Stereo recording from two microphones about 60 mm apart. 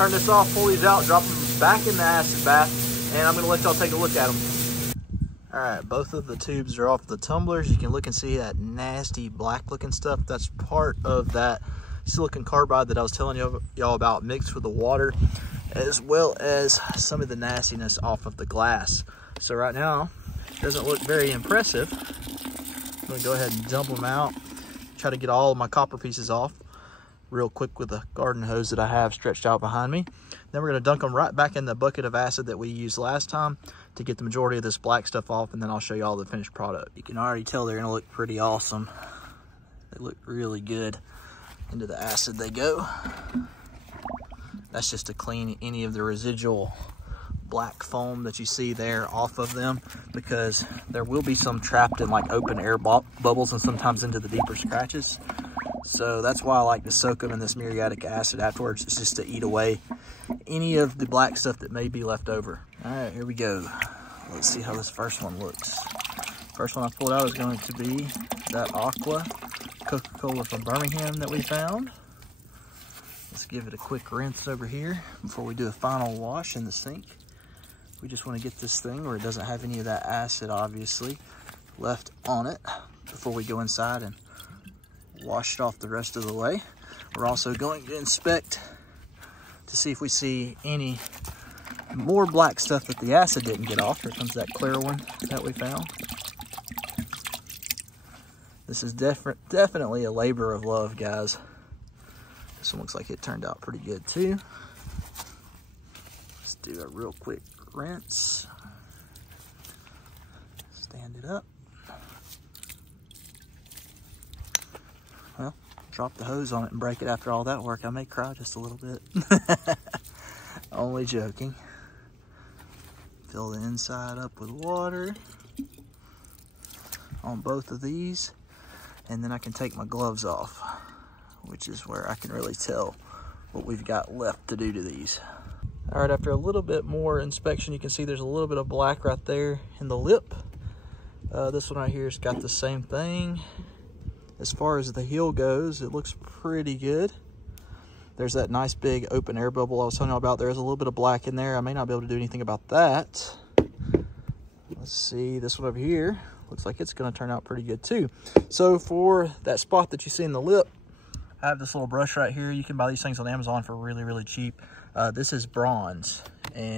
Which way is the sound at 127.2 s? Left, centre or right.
Right.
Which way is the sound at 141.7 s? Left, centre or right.
Centre.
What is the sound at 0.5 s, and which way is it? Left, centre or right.
Speech, centre.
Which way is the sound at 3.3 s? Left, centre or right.
Centre.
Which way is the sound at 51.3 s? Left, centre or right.
Right.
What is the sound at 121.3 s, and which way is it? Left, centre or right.
Speech, right.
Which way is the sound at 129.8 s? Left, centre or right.
Right.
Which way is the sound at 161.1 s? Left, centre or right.
Right.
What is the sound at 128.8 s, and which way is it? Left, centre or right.
Zipper, right.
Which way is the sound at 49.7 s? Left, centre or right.
Right.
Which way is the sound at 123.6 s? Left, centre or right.
Right.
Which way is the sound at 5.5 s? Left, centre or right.
Centre.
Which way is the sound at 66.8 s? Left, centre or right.
Centre.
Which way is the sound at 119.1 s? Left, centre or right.
Right.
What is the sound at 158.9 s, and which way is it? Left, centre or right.
Speech, right.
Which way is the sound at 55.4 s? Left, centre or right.
Right.